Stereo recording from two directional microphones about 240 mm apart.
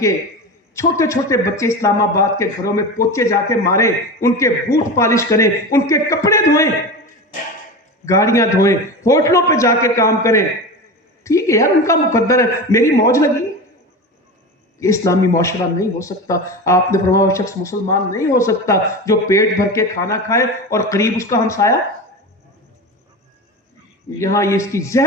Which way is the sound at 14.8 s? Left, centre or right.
Centre.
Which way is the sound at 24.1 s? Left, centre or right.
Centre.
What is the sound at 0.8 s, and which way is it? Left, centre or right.
A man's voice, centre.